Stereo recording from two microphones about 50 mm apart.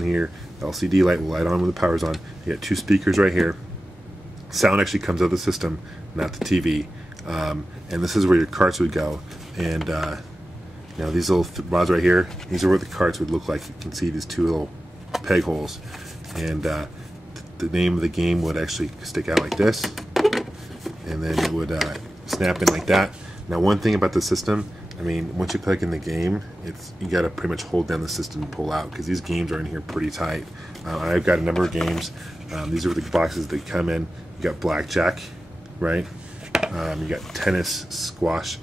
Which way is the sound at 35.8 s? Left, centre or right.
Right.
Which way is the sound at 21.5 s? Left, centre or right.
Centre.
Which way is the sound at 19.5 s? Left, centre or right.
Centre.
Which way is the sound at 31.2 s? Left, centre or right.
Centre.